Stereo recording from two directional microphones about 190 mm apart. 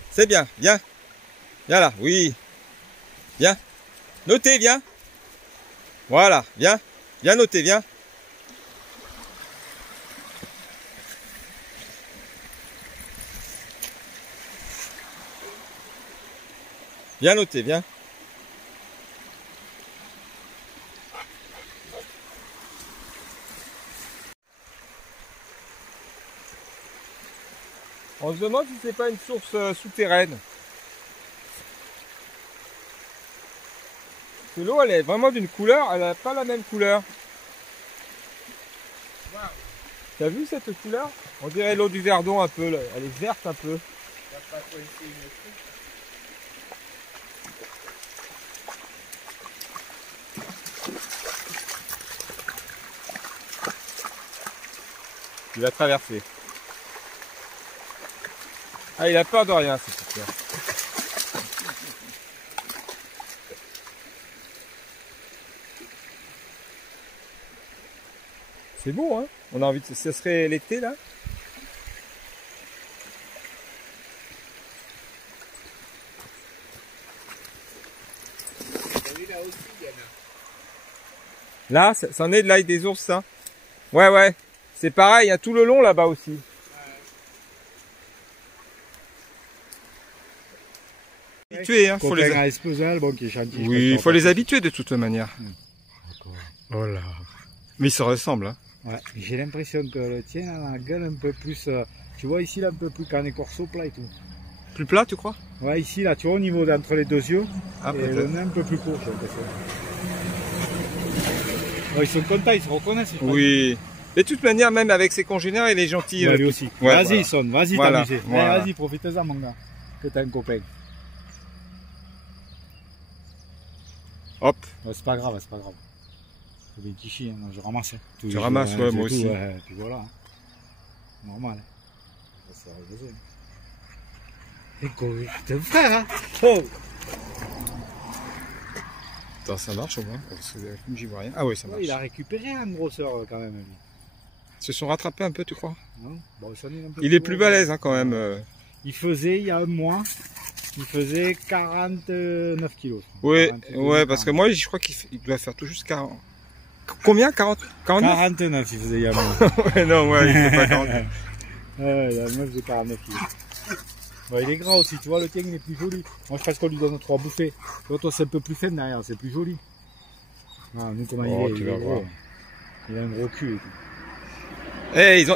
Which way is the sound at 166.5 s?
55° right (ahead or behind).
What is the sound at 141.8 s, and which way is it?
Speech, 45° right (ahead or behind).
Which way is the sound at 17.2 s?
5° right (ahead or behind).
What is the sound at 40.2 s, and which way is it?
Speech, 5° left (ahead or behind).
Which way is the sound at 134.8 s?
55° right (ahead or behind).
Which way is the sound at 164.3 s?
25° right (ahead or behind).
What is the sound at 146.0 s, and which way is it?
Speech, 50° right (ahead or behind).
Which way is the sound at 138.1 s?
55° right (ahead or behind).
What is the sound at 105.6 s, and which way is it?
Speech, 55° right (ahead or behind).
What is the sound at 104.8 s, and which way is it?
Speech, centre (ahead or behind).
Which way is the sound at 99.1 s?
55° right (ahead or behind).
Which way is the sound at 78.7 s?
10° right (ahead or behind).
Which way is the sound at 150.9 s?
50° right (ahead or behind).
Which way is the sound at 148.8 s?
55° right (ahead or behind).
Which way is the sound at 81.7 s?
10° left (ahead or behind).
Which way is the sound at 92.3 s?
55° right (ahead or behind).